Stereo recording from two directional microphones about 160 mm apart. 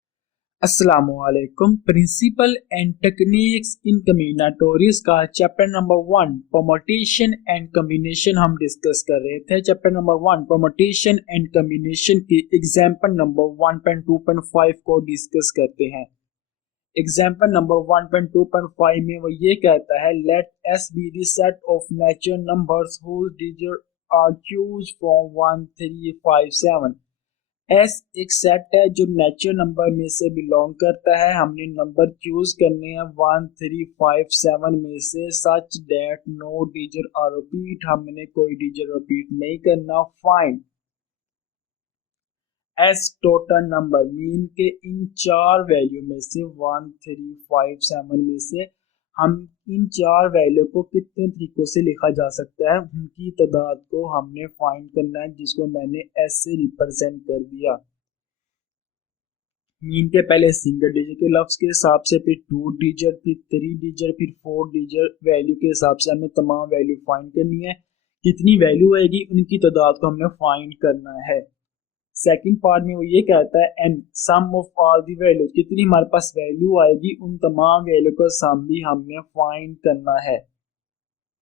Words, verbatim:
Assalamualaikum. Principle and techniques in combinatories का chapter number one permutation and combination हम discuss कर रहे थे। Chapter number one permutation and combination की example number one point two point five को discuss करते हैं। Example number one point two point five में वो ये कहता है, late S be the set of natural numbers whose digit are choose from one three five seven. S एक set है जो नेचुरल नंबर में से बिलोंग करता है। हमने नंबर चूज करने हैं वन थ्री फाइव सेवन में से, such that no digit are repeat, हमने कोई डिजिट रिपीट नहीं करना। Find S total number, mean के इन चार वैल्यू में से वन थ्री फाइव सेवन में से हम इन चार वैल्यू को कितने तरीकों से लिखा जा सकता है, उनकी तादाद को हमने फाइंड करना है, जिसको मैंने एस से रिप्रेजेंट कर दिया। मीन के पहले सिंगल डिजिट के लफ्ज के हिसाब से, फिर टू डिजिट, फिर थ्री डिजिट, फिर फोर डिजिट वैल्यू के हिसाब से हमें तमाम वैल्यू फाइंड करनी है। कितनी वैल्यू आएगी उनकी तादाद को हमने फाइंड करना है। सेकंड पार्ट में वो ये कहता है, and some of all the value, कितनी हमारे पास वैल्यू आएगी उन तमाम वैल्यू का सम भी हमने फाइंड करना है।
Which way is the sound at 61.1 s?
35° left (ahead or behind).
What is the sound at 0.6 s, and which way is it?
Speech, 40° left (ahead or behind).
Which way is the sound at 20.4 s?
45° left (ahead or behind).